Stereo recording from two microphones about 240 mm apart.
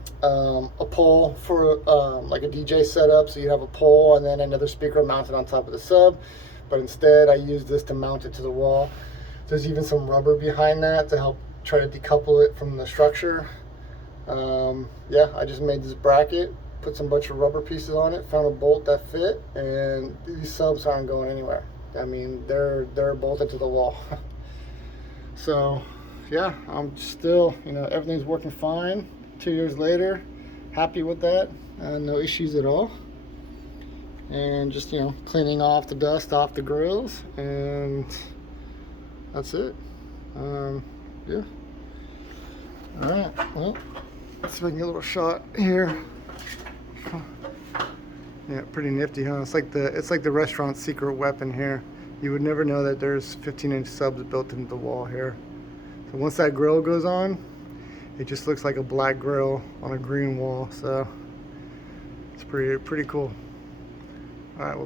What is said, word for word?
um, a pole for um, like a D J setup, so you have a pole and then another speaker mounted on top of the sub, but instead I used this to mount it to the wall. There's even some rubber behind that to help try to decouple it from the structure. Um, yeah, I just made this bracket, put some bunch of rubber pieces on it, found a bolt that fit, and these subs aren't going anywhere. I mean, they're they're bolted to the wall. So yeah, I'm still, you know, everything's working fine. Two years later, happy with that, uh, no issues at all. And just, you know, cleaning off the dust off the grills, and that's it. Um, yeah. All right. Well, let's see if I can get a little shot here. Yeah, pretty nifty, huh? It's like the it's like the restaurant's secret weapon here. You would never know that there's fifteen inch subs built into the wall here. So once that grill goes on, it just looks like a black grill on a green wall. So it's pretty pretty cool. All right. Well,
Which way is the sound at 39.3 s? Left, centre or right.
Centre.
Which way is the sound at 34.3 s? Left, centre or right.
Left.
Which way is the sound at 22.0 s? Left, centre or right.
Centre.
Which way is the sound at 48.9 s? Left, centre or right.
Centre.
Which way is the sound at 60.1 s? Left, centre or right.
Centre.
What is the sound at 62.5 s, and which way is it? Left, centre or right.
Speech, centre.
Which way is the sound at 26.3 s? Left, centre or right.
Centre.